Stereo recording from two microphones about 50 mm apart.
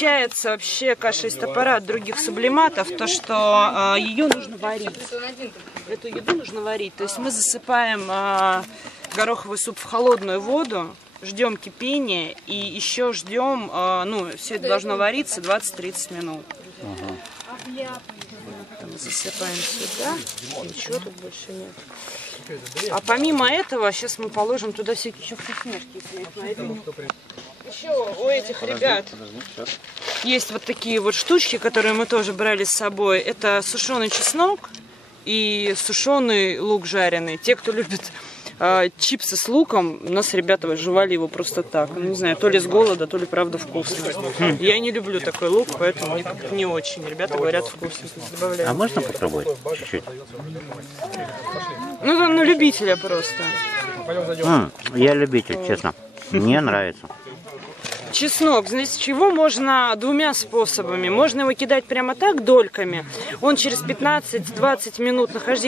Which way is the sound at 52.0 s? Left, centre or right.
Left.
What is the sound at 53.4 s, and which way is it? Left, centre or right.
Speech, left.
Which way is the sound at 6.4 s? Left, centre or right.
Centre.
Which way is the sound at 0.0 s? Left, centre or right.
Left.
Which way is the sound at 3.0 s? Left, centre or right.
Centre.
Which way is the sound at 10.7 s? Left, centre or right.
Left.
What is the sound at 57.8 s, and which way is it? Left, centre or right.
Speech, centre.